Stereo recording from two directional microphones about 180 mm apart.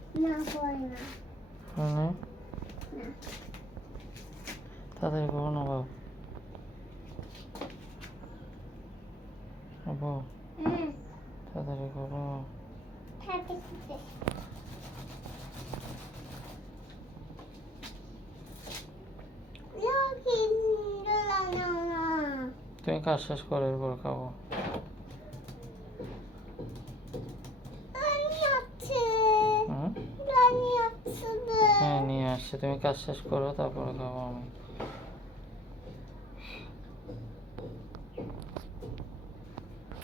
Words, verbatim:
না হয় না হয় না না তাড়াতাড়ি করো না বাবা বাবা হুম তাড়াতাড়ি করো তাড়াতাড়ি করতে তুমি কাজ শেষ করে এরপর খাবো হ্যাঁ নিয়ে আসছি তুমি কাজ শেষ করো তারপরে খাবো আমি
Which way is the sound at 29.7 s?
5° left (ahead or behind).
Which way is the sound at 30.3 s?
30° left (ahead or behind).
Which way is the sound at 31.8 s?
5° left (ahead or behind).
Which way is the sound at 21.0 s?
30° left (ahead or behind).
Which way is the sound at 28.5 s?
30° left (ahead or behind).